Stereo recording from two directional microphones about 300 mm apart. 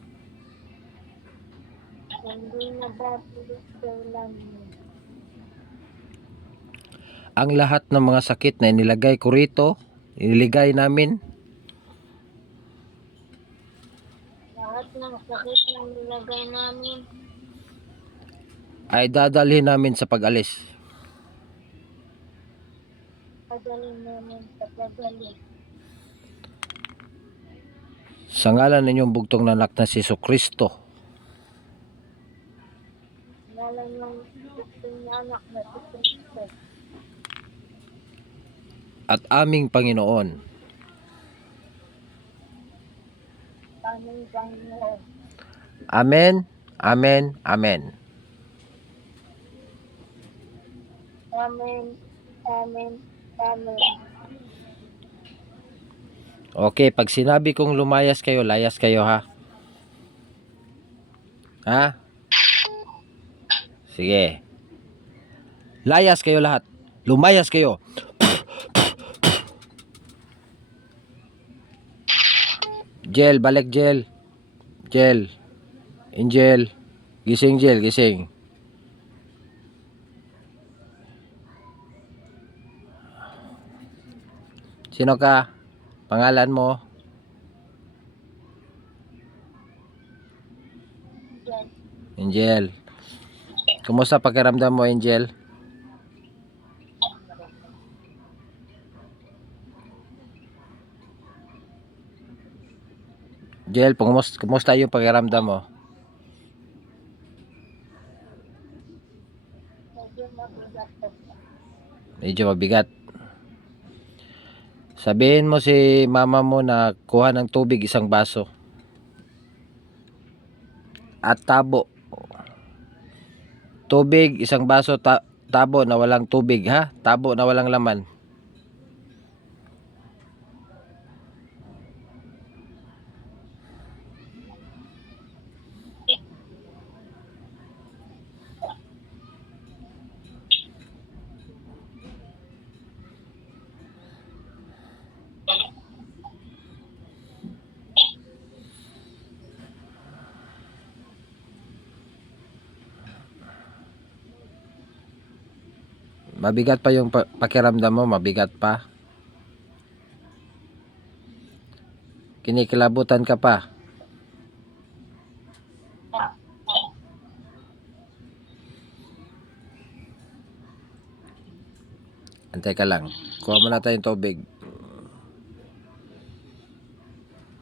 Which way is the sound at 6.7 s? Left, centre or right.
Right.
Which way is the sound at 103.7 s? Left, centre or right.
Centre.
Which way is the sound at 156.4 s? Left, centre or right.
Centre.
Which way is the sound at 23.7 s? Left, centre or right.
Right.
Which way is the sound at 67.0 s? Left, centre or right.
Right.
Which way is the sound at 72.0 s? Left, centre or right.
Right.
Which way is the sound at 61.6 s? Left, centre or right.
Centre.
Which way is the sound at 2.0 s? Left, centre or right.
Right.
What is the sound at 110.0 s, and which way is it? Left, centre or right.
Vehicle, right.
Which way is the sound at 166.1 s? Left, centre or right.
Right.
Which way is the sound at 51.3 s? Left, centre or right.
Right.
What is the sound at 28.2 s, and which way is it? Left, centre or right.
Speech, right.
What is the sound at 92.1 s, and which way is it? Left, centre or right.
Speech, centre.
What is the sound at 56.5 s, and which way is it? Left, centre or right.
Speech, right.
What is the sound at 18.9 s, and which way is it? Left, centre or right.
A man's voice, right.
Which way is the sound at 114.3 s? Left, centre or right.
Centre.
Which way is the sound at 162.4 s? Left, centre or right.
Centre.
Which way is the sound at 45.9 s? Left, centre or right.
Centre.